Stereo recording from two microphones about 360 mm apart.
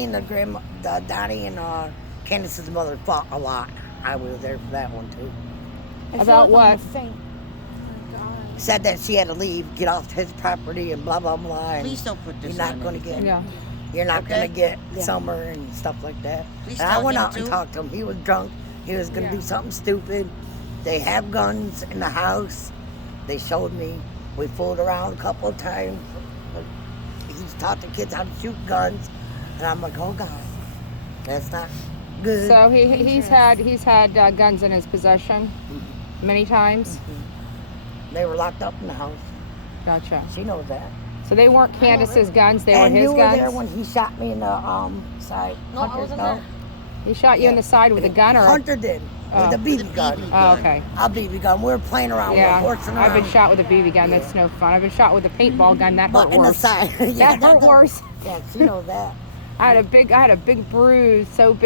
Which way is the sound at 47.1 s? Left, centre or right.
Left.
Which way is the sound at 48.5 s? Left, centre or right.
Centre.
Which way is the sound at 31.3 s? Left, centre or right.
Centre.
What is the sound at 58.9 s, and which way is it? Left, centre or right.
Speech, centre.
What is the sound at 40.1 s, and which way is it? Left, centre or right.
Speech, left.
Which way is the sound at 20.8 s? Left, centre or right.
Centre.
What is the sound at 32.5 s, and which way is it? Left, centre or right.
Speech, left.